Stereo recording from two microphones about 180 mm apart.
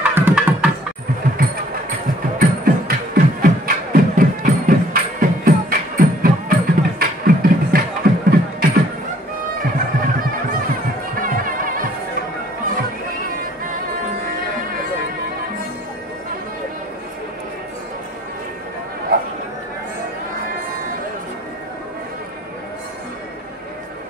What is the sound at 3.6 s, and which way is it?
Music, 50° right (ahead or behind).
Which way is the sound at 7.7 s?
55° right (ahead or behind).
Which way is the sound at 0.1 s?
10° right (ahead or behind).